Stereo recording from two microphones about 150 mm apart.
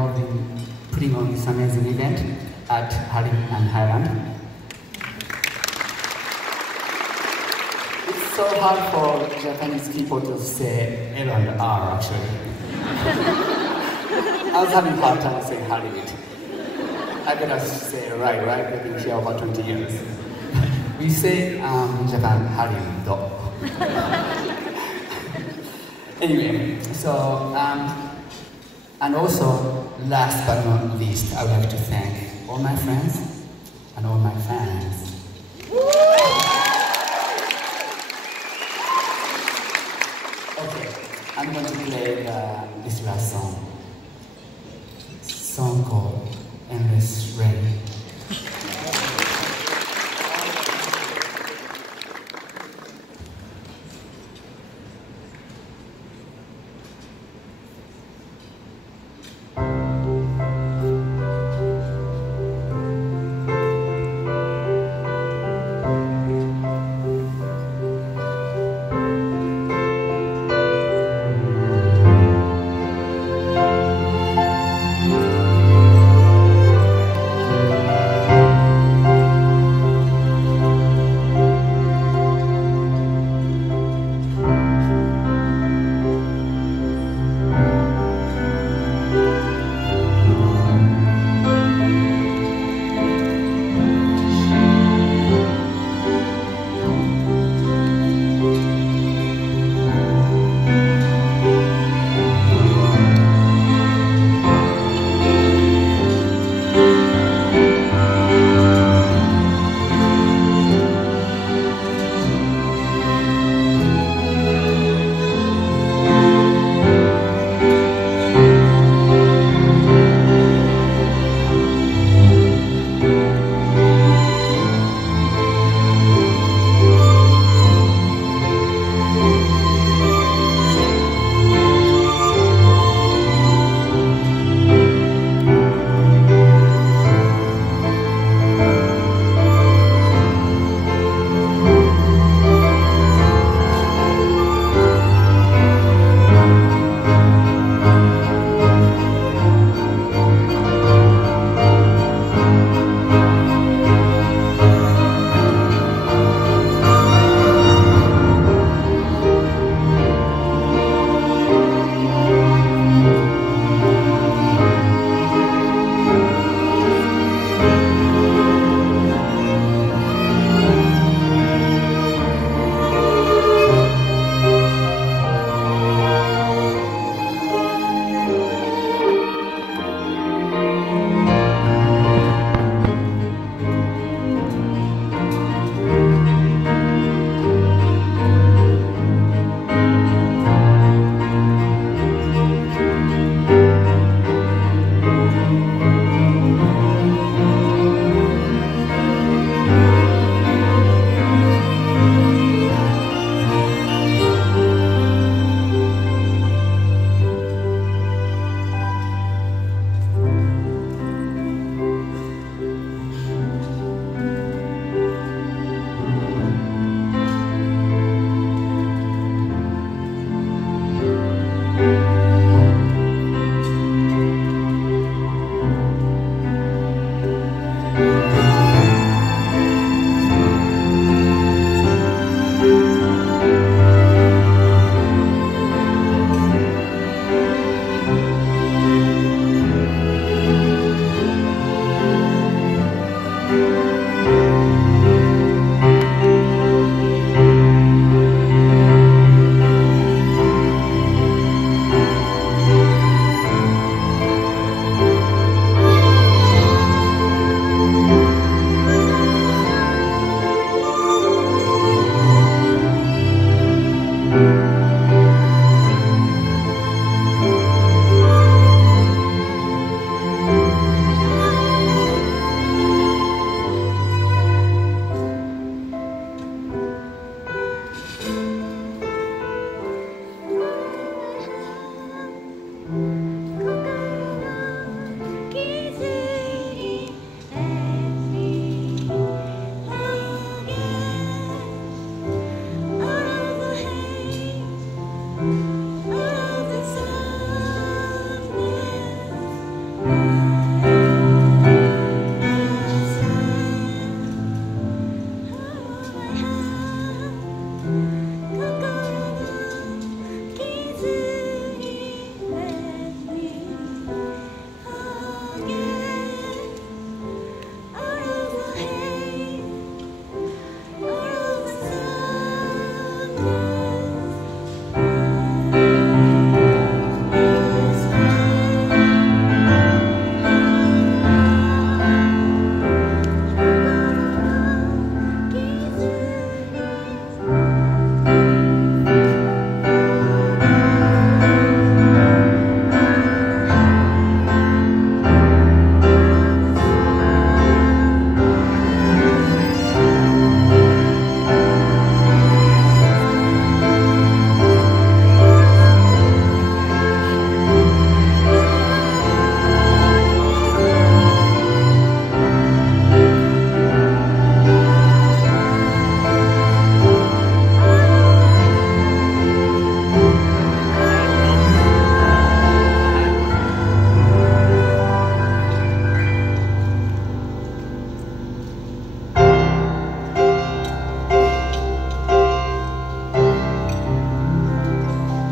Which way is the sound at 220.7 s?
Centre (ahead or behind).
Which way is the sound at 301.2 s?
20° right (ahead or behind).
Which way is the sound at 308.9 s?
Centre (ahead or behind).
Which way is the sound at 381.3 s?
Centre (ahead or behind).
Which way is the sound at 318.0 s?
Centre (ahead or behind).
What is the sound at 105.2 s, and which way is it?
Music, 5° right (ahead or behind).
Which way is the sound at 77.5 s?
Centre (ahead or behind).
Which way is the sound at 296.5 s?
Centre (ahead or behind).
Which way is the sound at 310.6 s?
15° left (ahead or behind).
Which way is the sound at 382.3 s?
Centre (ahead or behind).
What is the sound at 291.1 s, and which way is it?
Music, centre (ahead or behind).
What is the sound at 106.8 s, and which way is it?
Music, 5° right (ahead or behind).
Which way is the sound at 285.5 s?
Centre (ahead or behind).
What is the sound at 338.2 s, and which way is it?
Music, 20° right (ahead or behind).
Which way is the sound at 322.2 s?
20° left (ahead or behind).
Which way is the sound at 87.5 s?
Centre (ahead or behind).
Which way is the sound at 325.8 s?
Centre (ahead or behind).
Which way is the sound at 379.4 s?
Centre (ahead or behind).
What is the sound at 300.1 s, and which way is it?
Music, centre (ahead or behind).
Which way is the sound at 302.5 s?
15° left (ahead or behind).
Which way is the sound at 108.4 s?
Centre (ahead or behind).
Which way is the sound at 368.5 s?
Centre (ahead or behind).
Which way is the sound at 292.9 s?
Centre (ahead or behind).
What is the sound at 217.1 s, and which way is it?
Music, centre (ahead or behind).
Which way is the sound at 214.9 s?
Centre (ahead or behind).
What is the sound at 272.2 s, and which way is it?
Music, centre (ahead or behind).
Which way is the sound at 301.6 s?
5° right (ahead or behind).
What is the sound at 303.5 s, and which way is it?
Music, 20° left (ahead or behind).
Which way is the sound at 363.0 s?
Centre (ahead or behind).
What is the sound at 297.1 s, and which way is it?
Music, 15° left (ahead or behind).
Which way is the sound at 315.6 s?
20° left (ahead or behind).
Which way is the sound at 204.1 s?
Centre (ahead or behind).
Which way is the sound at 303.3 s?
Centre (ahead or behind).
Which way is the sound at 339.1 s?
5° right (ahead or behind).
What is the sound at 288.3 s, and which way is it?
Music, centre (ahead or behind).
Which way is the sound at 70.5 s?
Centre (ahead or behind).